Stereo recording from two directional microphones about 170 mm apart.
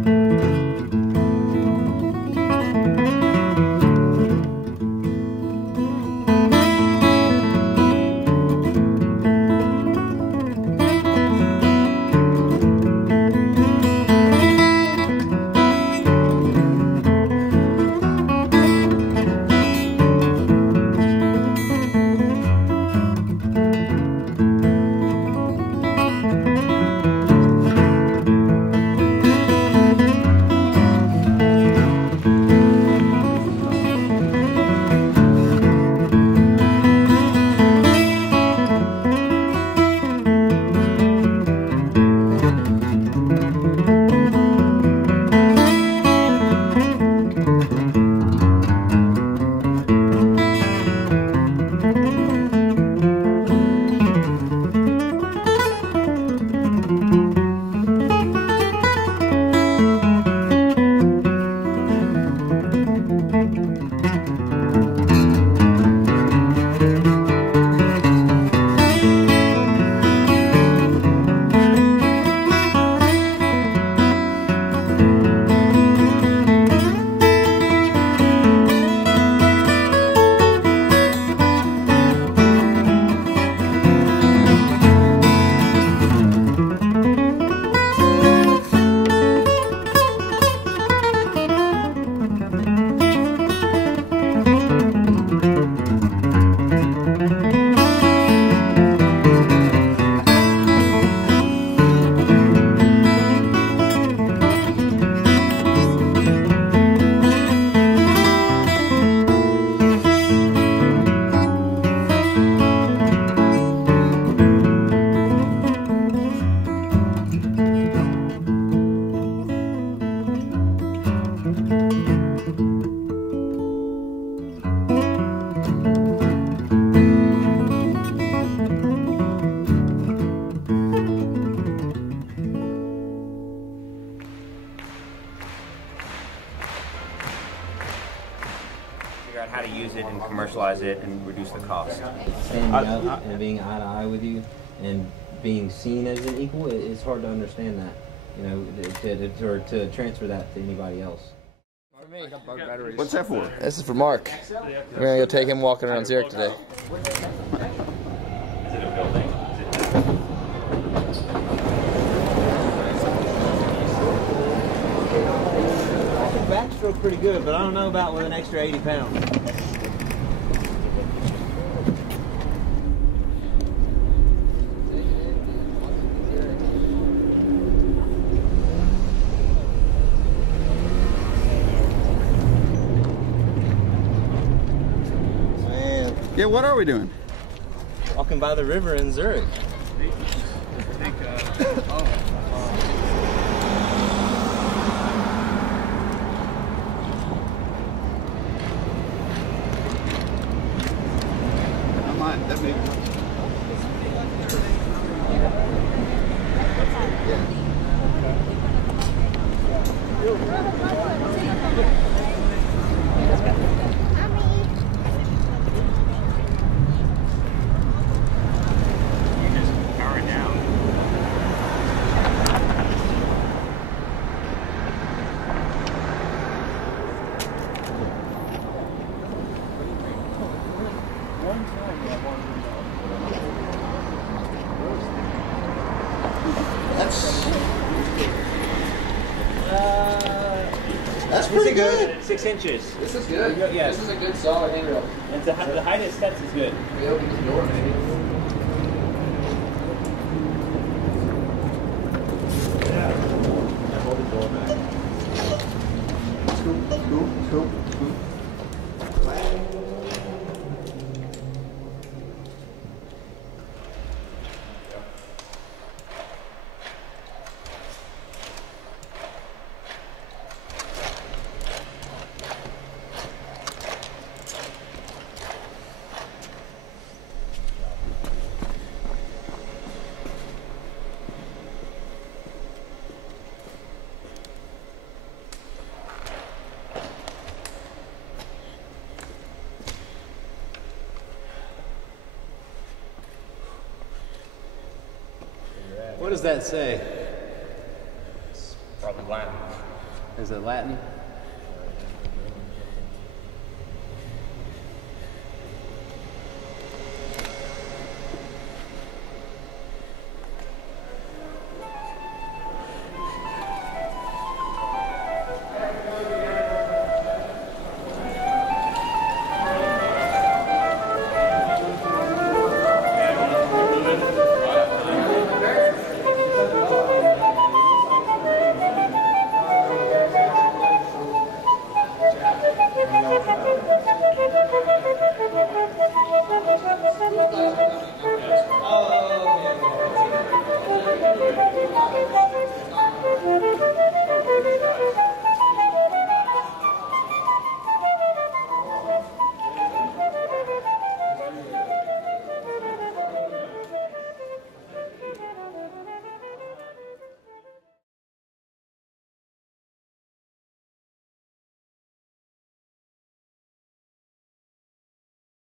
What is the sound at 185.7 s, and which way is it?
Vehicle, 25° right (ahead or behind).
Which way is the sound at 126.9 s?
Centre (ahead or behind).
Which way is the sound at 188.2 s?
25° right (ahead or behind).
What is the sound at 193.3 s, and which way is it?
Vehicle, 45° right (ahead or behind).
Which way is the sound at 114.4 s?
Centre (ahead or behind).